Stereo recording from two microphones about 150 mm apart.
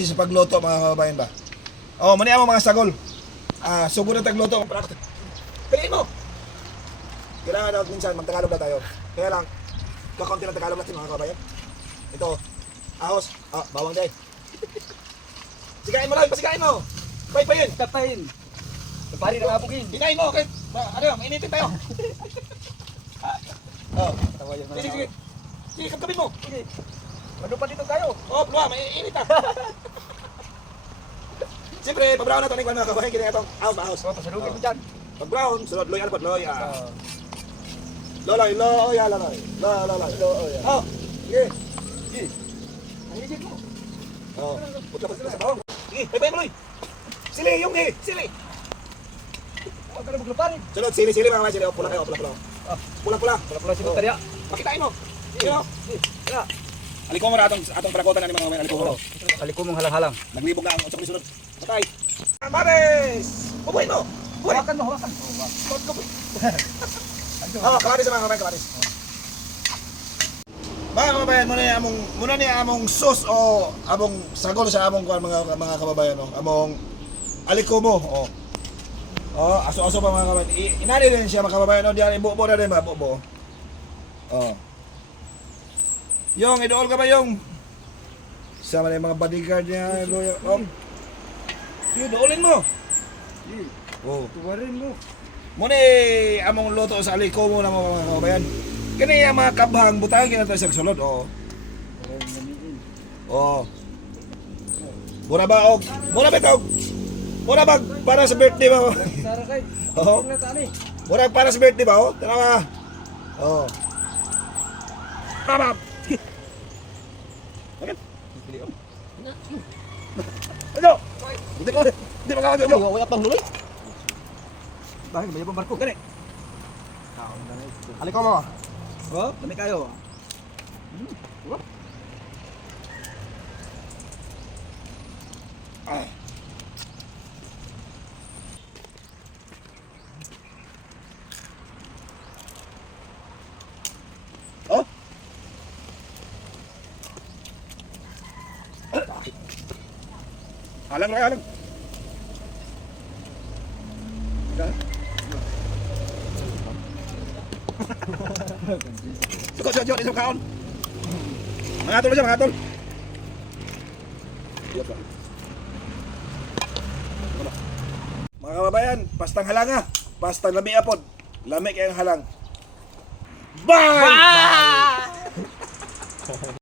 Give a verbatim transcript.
Sa pagluto mga kabayan ba? Oh, mani mo mga sagol. Ah, sugod na tagluto. Piliin mo. Kailangan daw minsan magtagalog na tayo. Kaya lang, kakaunti ng Tagalog natin mga kabayan. Ito, ahos, ah, bawang day. Sigain mo lang, pasigain mo. Pay pa yun. Katayin. Pari na kabugin. Binain mo, okay. Ano yun, mainitin tayo. Oh, sige, sige. Sige, kapkapin mo. Sige. Ano pa dito tayo? Oh, luwa, may init ah. Siyempre, pag-brown na ito, mga kabayan, kaya itong ahos, ahos. Oh, pasalugin mo dyan. Pag-brown, sunod, loy, ano po, loy, ah. Loloy, loy, ah, loloy. Loy, loloy. Loy, ah. Oh, sige. Sige. Nanginig mo. Oh, putla pa sila sa bawang. Sige, pay-pay mo, loy. Sili, yung eh, sili. Huwag ka na magluparin. Sunod, sili, sili, mga kabayan, sili. Oh, pula kayo, pula, pula. Pula, pula. Pula, pula, sinong tarya. Pakitain mo. Sige, oh. Sige. Aliko mo na atong, atong perakotan na ni mga kabayan, aliko mo. Aliko mong halang-halang. Naglibog na ang utsok ni sunod. Patay. Maris! Bubuhin mo! Bubuhin! Hawakan mo, hawakan. Oh, kamaris mga kabayan, kamaris. Mga kabayan, muna ni among, muna ni among sus o among sagol sa among mga mga kababayan, no? Among aliko mo, oh. Oh, aso-aso pa mga kabayan. Inani din siya mga kababayan, no? Diyan, ibubo na din, mabubo. Oh. Yung, idool ka ba yung sama na yung mga bodyguard niya, loyal, oh. Yun, doolin mo. Oh. Tuwarin mo. Muna eh, among luto sa aliko mo na mga kabayan. Kani yung mga kabhang butang, kaya ito sa sulod, oh. Oh. Mura ba, og? Mura ba ito? Mura ba para sa birthday ba? Oh. Mura para sa birthday ba, oh? Tara ba? Oh. Tama. Okay. Ano? Hindi ko, hindi mo kakagyo. Wala pang nuloy. Bakit may ibang barko? Gani. Halik ko mo. Oh, dami kayo. Hmm. Oh. Ah. Oh. Halang na, halang. Sukot, sukot, sukot, isang kaon. Mga tol siya, mga tol. Mga kababayan, pastang halanga. Pastang lami apod. Lami kayang halang. Bye! Bye!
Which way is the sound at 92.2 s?
65° left (ahead or behind).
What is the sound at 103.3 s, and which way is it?
Speech, 90° left.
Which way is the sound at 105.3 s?
70° left (ahead or behind).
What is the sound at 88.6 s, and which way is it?
Speech, 90° left.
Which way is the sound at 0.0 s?
90° left.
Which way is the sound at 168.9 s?
15° left (ahead or behind).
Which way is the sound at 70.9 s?
20° left (ahead or behind).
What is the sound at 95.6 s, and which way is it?
Speech, 90° left.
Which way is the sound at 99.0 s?
90° left.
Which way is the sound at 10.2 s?
20° left (ahead or behind).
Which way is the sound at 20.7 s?
20° left (ahead or behind).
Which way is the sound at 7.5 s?
20° left (ahead or behind).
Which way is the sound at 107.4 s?
60° left (ahead or behind).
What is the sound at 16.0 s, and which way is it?
Speech, 25° left (ahead or behind).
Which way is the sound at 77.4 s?
55° left (ahead or behind).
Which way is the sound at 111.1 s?
85° left.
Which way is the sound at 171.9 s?
15° left (ahead or behind).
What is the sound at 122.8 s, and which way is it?
Speech, 40° left (ahead or behind).